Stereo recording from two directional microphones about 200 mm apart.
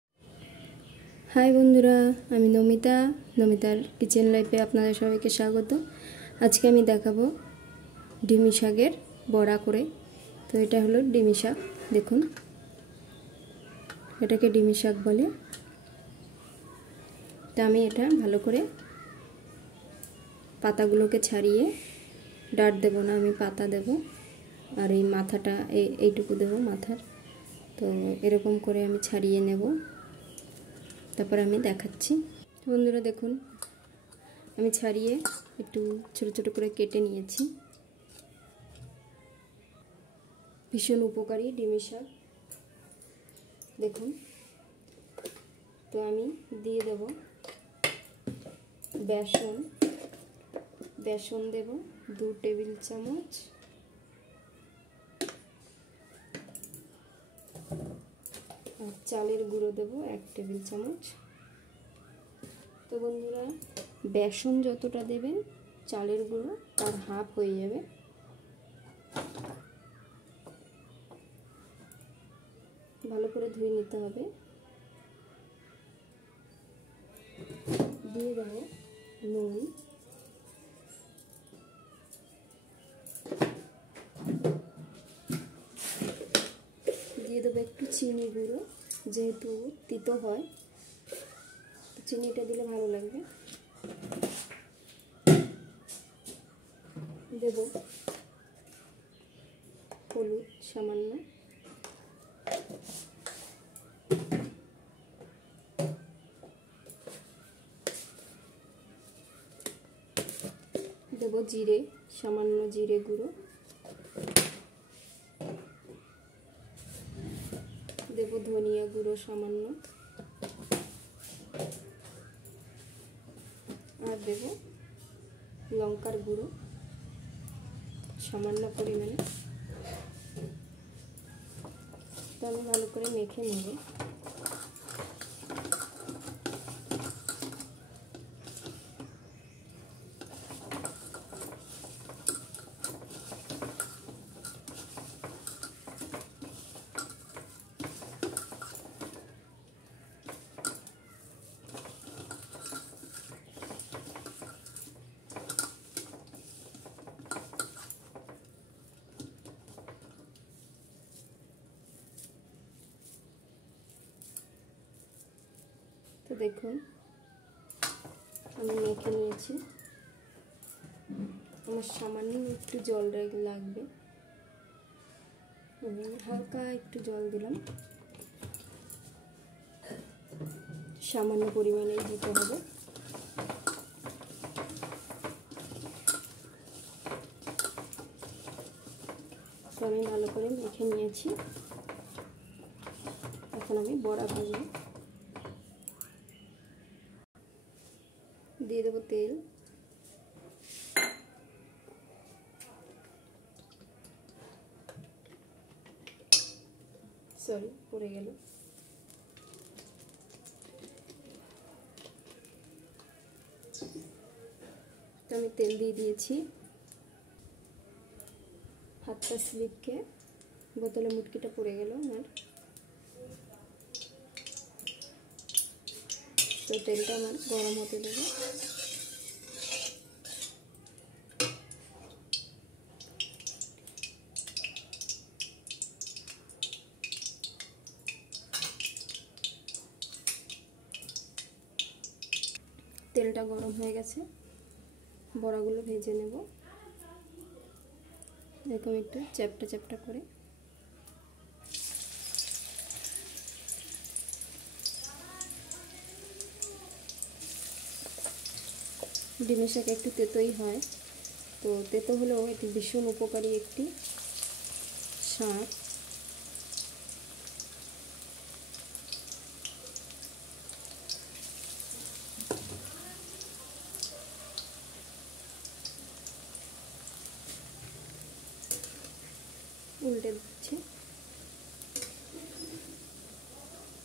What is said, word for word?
High बंधुरा आमी Namita नमितार kitchen लाइफे आपनादेर सबाइके स्वागत। आज के आमी देखाबो डिमी शाकेर बड़ा करे। तो एटा हलो डिमी शाक, देखुन एटाके डिमी शाक बोले। तो आमी एटा भालो करे पातागुलोके छाड़िए डाट देब ना, आमी पाता देब और ये माथाटा एइटुकु देब माथार। तो एरकम करे आमी छाड़िए नेब, तारपर आमी देखाচ্ছি। बंधुरा देखुन आमी छाड़िए एकटू छोटो छोटो करे केटे निয়েছি। भीषण उपकारी डिमी शाक देखुन। तो आमी दिए देब बेसन, बेसन देब दो टेबिल चामच, और चालेर गुঁড়ো देव एक टेबिल चामच। तो बंधुरा बेसन যতটা देবেন চালের গুঁড়ো তার হাফ হয়ে যাবে। ভালো করে ধুয়ে নিতে হবে। দিয়ে দেব নুন, দিয়ে দেবো একটু চিনি গুঁড়ো, যেহেতু তিতো হয় চিনিটা দিলে ভালো লাগবে। দেব হলুদ সামান্য, দেব জিরে সামান্য জিরে গুঁড়ো, দেব ধনিয়া গুঁড়ো সামান্য, আর দেব লঙ্কার গুঁড়ো সামান্য পরিমাণে। তো আমি ভালো করে মেখে নেব। तो देखुन আমি মেখে নিয়েছি। আমার সামান্য একটু জল লাগবে, আমি হালকা একটু জল দিলাম, সামান্য পরিমাণে দিতে হবে। তো আমি ভালো করে মেখে নিয়েছি। এখন আমি বড়া ভাজবো। দিয়ে দেবো তেল, সরি পড়ে গেল। তো আমি তেল দিয়ে দিয়েছি। হাতটা স্লিপকে বোতলে মুটকিটা পড়ে গেল আমার। তো তেলটা আমার গরম হতে দেবো। তেলটা গরম হয়ে গেছে, বড়াগুলো ভেজে নেব এরকম একটু চ্যাপটা চ্যাপটা করে। ডিমের শাক একটু তেতোই হয়, তো তেতো হলেও এটি ভীষণ উপকারী একটি শাক। উল্টে দিচ্ছি।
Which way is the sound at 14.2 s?
45° right (ahead or behind).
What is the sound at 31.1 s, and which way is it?
Speech, 45° right (ahead or behind).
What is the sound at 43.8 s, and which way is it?
Speech, 35° right (ahead or behind).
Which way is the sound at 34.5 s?
45° right (ahead or behind).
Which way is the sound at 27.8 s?
45° right (ahead or behind).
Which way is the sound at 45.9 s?
35° right (ahead or behind).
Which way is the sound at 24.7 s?
50° right (ahead or behind).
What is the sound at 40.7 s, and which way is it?
Speech, 45° right (ahead or behind).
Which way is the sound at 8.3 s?
45° right (ahead or behind).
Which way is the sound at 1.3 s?
45° right (ahead or behind).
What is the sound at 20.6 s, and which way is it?
Speech, 45° right (ahead or behind).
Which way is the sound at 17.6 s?
40° right (ahead or behind).